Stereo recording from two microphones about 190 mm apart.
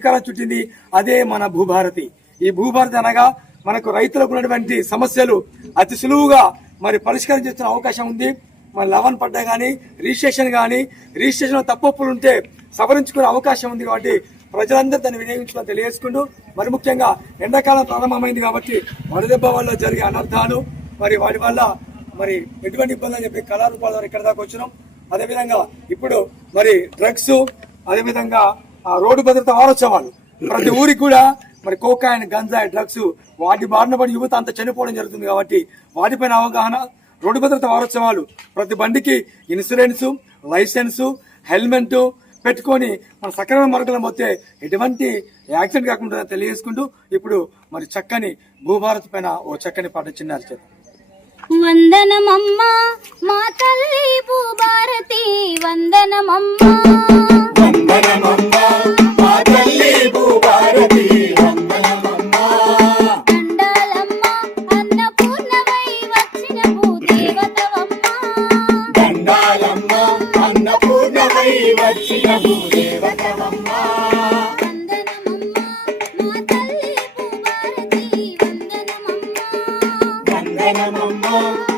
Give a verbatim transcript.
కళ చుట్టింది అదే మన భూభారతి. ఈ భూభారతి అనగా మనకు రైతులకు ఉన్నటువంటి సమస్యలు అతి సులువుగా మరి పరిష్కారం చేస్తున్న అవకాశం ఉంది. మన లవన్ పడ్డా గానీ రిజిస్ట్రేషన్ గానీ రిజిస్ట్రేషన్ లో తప్పులు ఉంటే సవరించుకునే అవకాశం ఉంది. కాబట్టి ప్రజలందరూ దాన్ని వినియోగించుకొని తెలియజేసుకుంటూ మరి ముఖ్యంగా ఎండాకాలం ప్రారంభమైంది కాబట్టి వడదెబ్బ వల్ల జరిగే అనర్థాలు మరి వాటి వల్ల మరి ఎటువంటి ఇబ్బంది అని చెప్పి కళారూపాల ద్వారా ఇక్కడ దాకా వచ్చినాం. అదేవిధంగా ఇప్పుడు మరి డ్రగ్స్ అదేవిధంగా రోడ్డు భద్రతా వారోత్సవాలు ప్రతి ఊరికి కూడా మరి కోకాయిన్ గంజాయి డ్రగ్స్ వాటి బారిన పడి యువత అంత చనిపోవడం జరుగుతుంది. కాబట్టి వాటిపైన అవగాహన, రోడ్డు భద్రతా వారోత్సవాలు ప్రతి బండికి ఇన్సూరెన్స్ లైసెన్స్ హెల్మెట్ పెట్టుకొని మన సక్రమ మార్గంలో పోతే ఎటువంటి యాక్సిడెంట్ కాకుండా తెలియజేసుకుంటూ ఇప్పుడు మరి చక్కని భూభారత్ పైన ఓ చక్కని పాట చిన్నారు చేత. వందనమమ్మ మా తల్లి భూభారతి వందనమమ్మ వందనమమ్మ మా తల్లి భూభారతి వందనమమ్మ దండాలమ్మ అన్నపూర్ణవై వచ్చిన భూదేవతవమ్మ దండాలమ్మ అన్నపూర్ణవై వచ్చిన భూదేవతవమ్మ వందనమమ్మ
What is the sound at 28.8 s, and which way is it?
A man's voice, 25° left (ahead or behind).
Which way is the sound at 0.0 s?
10° left (ahead or behind).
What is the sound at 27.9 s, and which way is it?
A man's voice, 40° left (ahead or behind).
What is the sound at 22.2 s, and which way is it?
A man's voice, 90° left.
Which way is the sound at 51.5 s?
10° right (ahead or behind).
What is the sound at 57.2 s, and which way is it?
Music, 5° left (ahead or behind).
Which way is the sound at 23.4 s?
70° left (ahead or behind).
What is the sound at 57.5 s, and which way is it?
Music, 35° left (ahead or behind).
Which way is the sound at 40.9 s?
Centre (ahead or behind).